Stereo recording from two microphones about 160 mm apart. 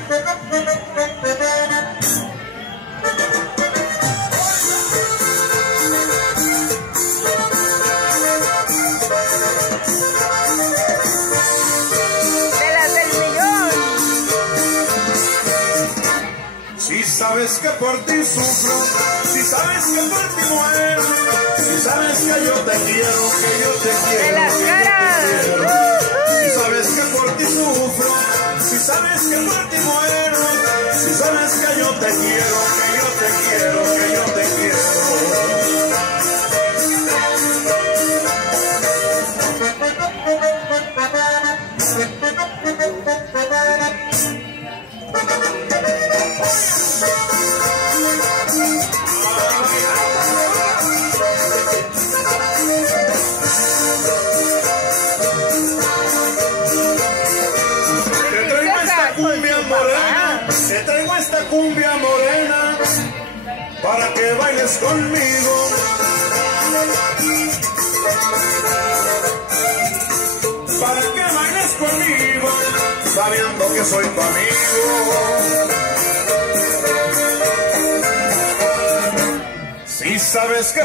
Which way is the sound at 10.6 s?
25° left (ahead or behind).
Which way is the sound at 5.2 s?
35° left (ahead or behind).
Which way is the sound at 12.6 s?
20° right (ahead or behind).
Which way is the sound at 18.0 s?
25° left (ahead or behind).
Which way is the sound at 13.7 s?
25° left (ahead or behind).